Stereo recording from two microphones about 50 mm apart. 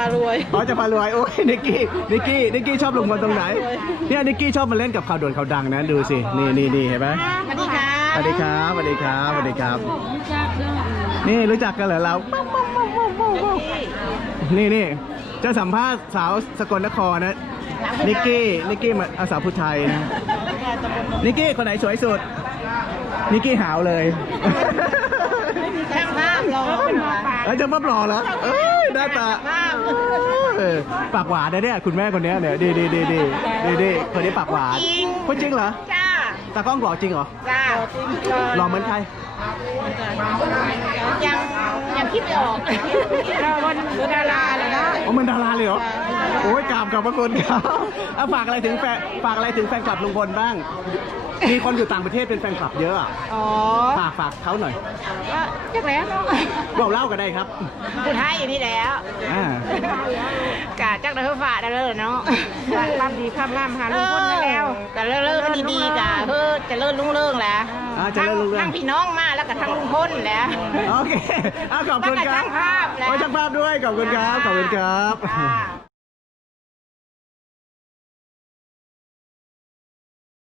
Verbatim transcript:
พารวยอ๋อจะพารวยโอ้ยนิกกี้นิกกี้นิกกี้ชอบลุงพลตรงไหนเนี่ยนิกกี้ชอบมาเล่นกับข่าวด่วนข่าวดังนะดูสินี่นี่นี่เห็นไหมสวัสดีครับสวัสดีครับสวัสดีครับสวัสดีครับนี่รู้จักกันเหรอเรานี่นี่จะสัมภาษณ์สาวสกลนครนะนิกกี้นิกกี้มาอาสาพุทธไทยนะนิกกี้คนไหนสวยสุดนิกกี้หาวเลยช่างภาพหล่อเออจะมาหล่อเหรอเอ้ยหน้าตาปากหวานนะเนี่ยคุณแม่คนนี้เนี่ยดีดีดีดีดีดีคนนี้ปากหวานพูดจริงเหรอจ้าตากล้องหล่อจริงเหรอจ้าหล่อเหมือนใครยังยังคิดไม่ออกเราเหมือนดาราเลยนะอ๋อเหมือนดาราเลยเหรอโอ้ยกราบขอบพระคุณครับเอาฝากอะไรถึงแฟนฝากอะไรถึงแฟนคลับลุงพลบ้างมีคนอยู่ต่างประเทศเป็นแฟนคลับเยอะอ่ะฝากฝากเขาหน่อยก็จักแล้วบอกเล่ากันได้ครับพูดไทยอยู่นี่แล้วกะจักเด้อฝากได้เลยเนาะความดีความงามหาลุงพลแล้วแต่เลิศๆดีๆกะเฮ้อจะเลิศรุ่งเรืองแล้วทั้งพี่น้องมาแล้วก็ทั้งลุงพลแล้วโอเคขอบคุณครับช่างภาพแล้วช่างภาพด้วยขอบคุณครับขอบคุณครับ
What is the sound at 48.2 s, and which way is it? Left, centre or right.
Speech, right.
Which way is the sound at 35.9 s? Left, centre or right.
Centre.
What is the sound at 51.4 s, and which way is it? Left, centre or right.
Speech, centre.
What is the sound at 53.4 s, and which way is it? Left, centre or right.
Speech, centre.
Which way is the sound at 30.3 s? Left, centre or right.
Right.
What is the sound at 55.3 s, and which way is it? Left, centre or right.
Speech, centre.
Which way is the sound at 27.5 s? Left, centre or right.
Left.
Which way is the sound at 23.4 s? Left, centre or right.
Left.